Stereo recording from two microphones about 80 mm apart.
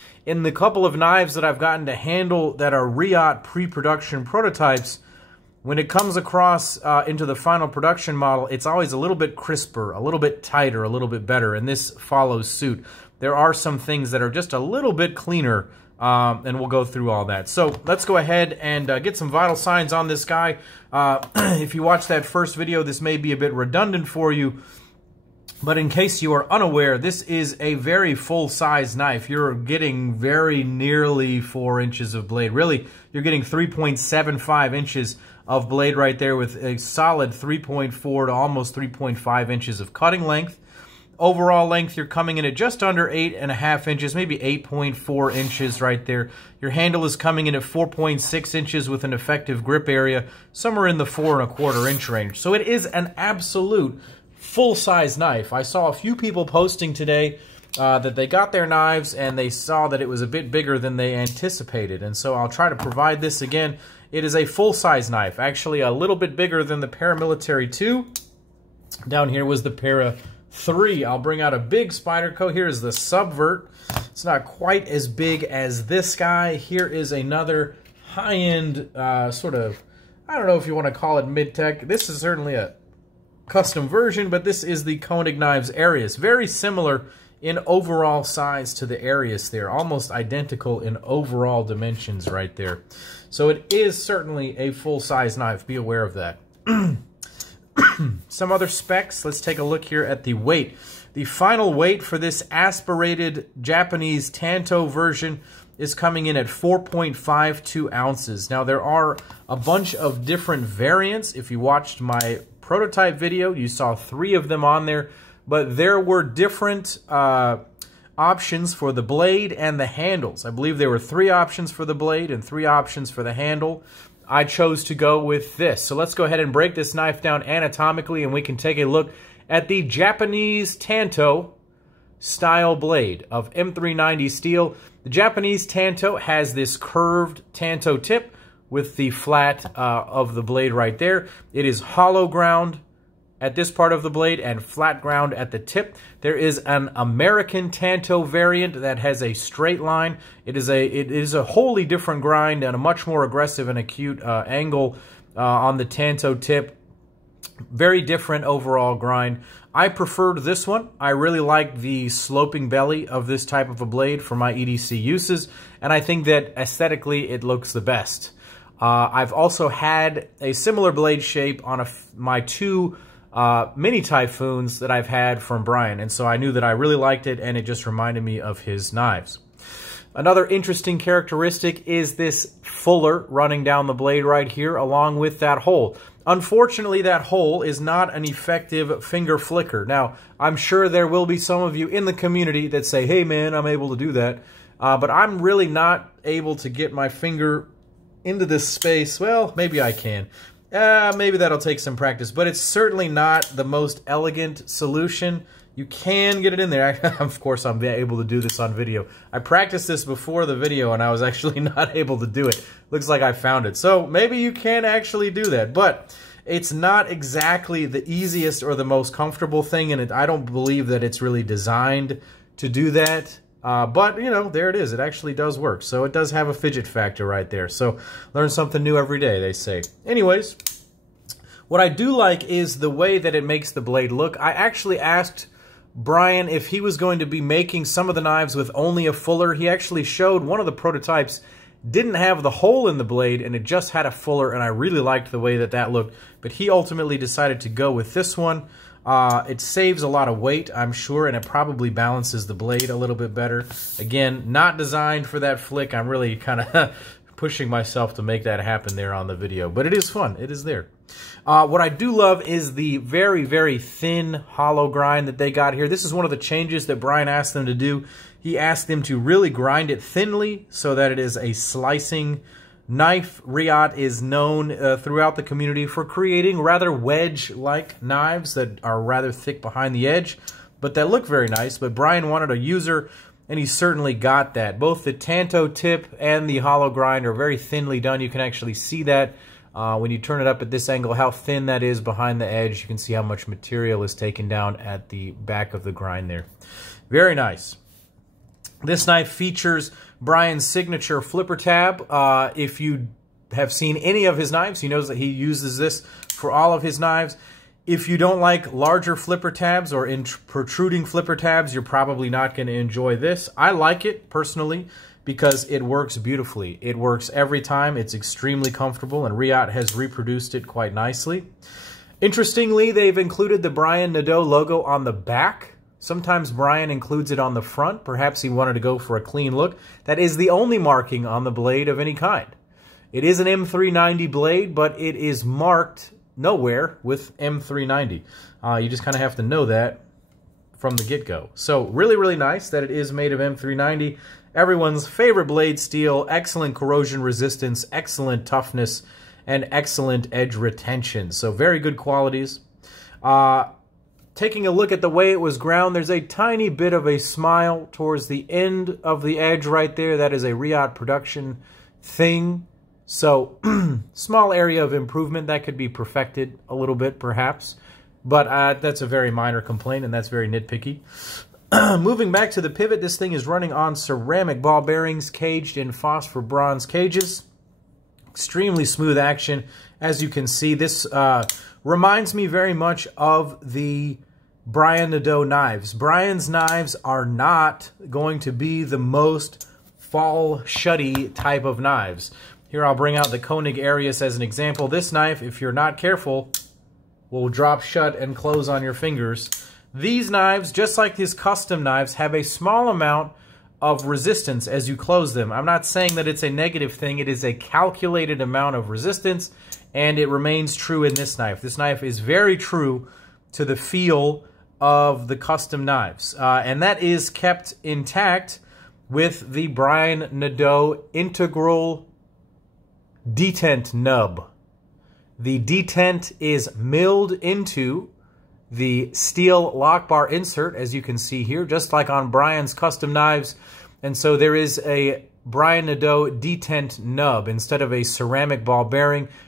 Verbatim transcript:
In the couple of knives that I've gotten to handle that are Reate pre-production prototypes, when it comes across uh, into the final production model, it's always a little bit crisper, a little bit tighter, a little bit better, and this follows suit. There are some things that are just a little bit cleaner, um, and we'll go through all that. So let's go ahead and uh, get some vital signs on this guy. Uh, if you watched that first video, this may be a bit redundant for you, but in case you are unaware, this is a very full-size knife. You're getting very nearly four inches of blade. Really, you're getting three point seven five inches of blade right there with a solid three point four to almost three point five inches of cutting length. Overall length, you're coming in at just under eight and a half inches, maybe eight point four inches right there. Your handle is coming in at four point six inches with an effective grip area, somewhere in the four and a quarter inch range. So it is an absolute full-size knife. I saw a few people posting today uh, that they got their knives and they saw that it was a bit bigger than they anticipated. And so I'll try to provide this again. It is a full-size knife, actually a little bit bigger than the Paramilitary two. Down here was the Para three. I'll bring out a big Spyderco. Here is the Subvert. It's not quite as big as this guy. Here is another high-end uh, sort of, I don't know if you want to call it mid-tech. This is certainly a custom version, but this is the Koenig Knives Arius. Very similar in overall size to the Arius there. Almost identical in overall dimensions right there. So it is certainly a full-size knife. Be aware of that. Some other specs. Let's take a look here at the weight. The final weight for this aspirated Japanese Tanto version is coming in at four point five two ounces. Now, there are a bunch of different variants. If you watched my prototype video, you saw three of them on there, but there were different uh, options for the blade and the handles. I believe there were three options for the blade and three options for the handle. I chose to go with this. So let's go ahead and break this knife down anatomically, and we can take a look at the Japanese Tanto style blade of M three ninety steel. The Japanese Tanto has this curved Tanto tip with the flat uh, of the blade right there. It is hollow ground at this part of the blade and flat ground at the tip. There is an American Tanto variant that has a straight line. It is a it is a wholly different grind and a much more aggressive and acute uh, angle uh, on the Tanto tip. Very different overall grind. I preferred this one. I really like the sloping belly of this type of a blade for my E D C uses, and I think that aesthetically it looks the best. Uh, I've also had a similar blade shape on a, my two uh, mini Typhoons that I've had from Brian, and so I knew that I really liked it, and it just reminded me of his knives. Another interesting characteristic is this fuller running down the blade right here, along with that hole. Unfortunately, that hole is not an effective finger flicker. Now, I'm sure there will be some of you in the community that say, hey man, I'm able to do that, uh, but I'm really not able to get my finger into this space. Well, maybe I can. Uh, maybe that'll take some practice, but it's certainly not the most elegant solution. You can get it in there. Of course, I'm able to do this on video. I practiced this before the video, and I was actually not able to do it. Looks like I found it. So maybe you can actually do that, but it's not exactly the easiest or the most comfortable thing, and it, I don't believe that it's really designed to do that. Uh, but, you know, there it is. It actually does work. So it does have a fidget factor right there. So learn something new every day, they say. Anyways, What I do like is the way that it makes the blade look. I actually asked Brian if he was going to be making some of the knives with only a fuller. He actually showed one of the prototypes didn't have the hole in the blade and it just had a fuller, and I really liked the way that that looked. But he ultimately decided to go with this one. Uh, it saves a lot of weight, I'm sure, and it probably balances the blade a little bit better. Again, not designed for that flick. I'm really kind of pushing myself to make that happen there on the video, but it is fun. It is there. Uh, what I do love is the very, very thin hollow grind that they got here. This is one of the changes that Brian asked them to do. He asked them to really grind it thinly so that it is a slicing knife. Riyot is known uh, throughout the community for creating rather wedge-like knives that are rather thick behind the edge, but that look very nice. But Brian wanted a user, and he certainly got that. Both the Tanto tip and the hollow grind are very thinly done. You can actually see that uh, when you turn it up at this angle, how thin that is behind the edge. You can see how much material is taken down at the back of the grind there. Very nice. This knife features Brian's signature flipper tab. Uh, if you have seen any of his knives, he knows that he uses this for all of his knives. If you don't like larger flipper tabs or in protruding flipper tabs, you're probably not going to enjoy this. I like it personally because it works beautifully. It works every time. It's extremely comfortable, and Riyot has reproduced it quite nicely. Interestingly, they've included the Brian Nadeau logo on the back. Sometimes Brian includes it on the front. Perhaps he wanted to go for a clean look. That is the only marking on the blade of any kind. It is an M three ninety blade, but it is marked nowhere with M three ninety. Uh, you just kind of have to know that from the get-go. So really, really nice that it is made of M three ninety. Everyone's favorite blade steel, excellent corrosion resistance, excellent toughness, and excellent edge retention. So very good qualities. Uh, Taking a look at the way it was ground, there's a tiny bit of a smile towards the end of the edge right there. That is a Riyot production thing. So, small area of improvement that could be perfected a little bit, perhaps. But uh, that's a very minor complaint, and that's very nitpicky. Moving back to the pivot, this thing is running on ceramic ball bearings caged in phosphor bronze cages. Extremely smooth action. As you can see, this uh, reminds me very much of the Brian Nadeau knives. Brian's knives are not going to be the most fall-shutty type of knives. Here I'll bring out the Koenig Arius as an example. This knife, if you're not careful, will drop shut and close on your fingers. These knives, just like these custom knives, have a small amount of resistance as you close them. I'm not saying that it's a negative thing. It is a calculated amount of resistance, and it remains true in this knife. This knife is very true to the feel of the custom knives, uh, and that is kept intact with the Brian Nadeau integral detent nub. The detent is milled into the steel lock bar insert, as you can see here, just like on Brian's custom knives. And so there is a Brian Nadeau detent nub. Instead of a ceramic ball bearing,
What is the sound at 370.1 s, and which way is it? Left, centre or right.
Speech, left.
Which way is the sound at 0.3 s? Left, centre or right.
Centre.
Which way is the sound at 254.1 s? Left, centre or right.
Left.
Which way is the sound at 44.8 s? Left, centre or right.
Left.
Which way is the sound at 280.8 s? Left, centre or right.
Left.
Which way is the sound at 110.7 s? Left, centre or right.
Left.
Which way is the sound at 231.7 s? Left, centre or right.
Left.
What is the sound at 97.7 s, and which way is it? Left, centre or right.
Cough, left.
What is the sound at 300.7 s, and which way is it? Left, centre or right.
Speech, left.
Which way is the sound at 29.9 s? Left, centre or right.
Left.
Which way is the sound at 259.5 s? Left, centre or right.
Left.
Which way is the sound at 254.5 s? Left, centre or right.
Centre.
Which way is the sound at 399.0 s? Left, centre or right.
Centre.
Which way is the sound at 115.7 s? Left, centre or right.
Left.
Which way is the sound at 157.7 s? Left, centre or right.
Left.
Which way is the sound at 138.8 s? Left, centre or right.
Left.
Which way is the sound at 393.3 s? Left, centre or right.
Left.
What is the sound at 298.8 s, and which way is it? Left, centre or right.
Speech, left.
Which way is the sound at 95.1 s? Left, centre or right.
Left.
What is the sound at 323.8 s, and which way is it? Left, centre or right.
Speech, left.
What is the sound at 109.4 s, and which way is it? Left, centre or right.
Speech, left.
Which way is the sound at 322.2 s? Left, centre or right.
Left.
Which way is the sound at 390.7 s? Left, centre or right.
Centre.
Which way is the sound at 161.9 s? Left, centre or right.
Left.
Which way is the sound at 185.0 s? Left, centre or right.
Left.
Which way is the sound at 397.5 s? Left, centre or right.
Left.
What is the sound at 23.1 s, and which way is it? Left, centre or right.
Speech, left.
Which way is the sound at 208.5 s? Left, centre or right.
Left.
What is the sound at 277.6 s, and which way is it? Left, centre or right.
Speech, left.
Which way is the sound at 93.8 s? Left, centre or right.
Left.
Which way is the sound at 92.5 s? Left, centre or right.
Left.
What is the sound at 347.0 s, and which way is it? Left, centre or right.
Speech, left.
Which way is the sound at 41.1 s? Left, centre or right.
Centre.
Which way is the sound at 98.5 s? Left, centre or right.
Left.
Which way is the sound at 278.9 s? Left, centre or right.
Left.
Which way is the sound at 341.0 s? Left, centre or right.
Left.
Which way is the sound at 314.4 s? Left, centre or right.
Left.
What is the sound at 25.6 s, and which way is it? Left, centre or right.
Speech, left.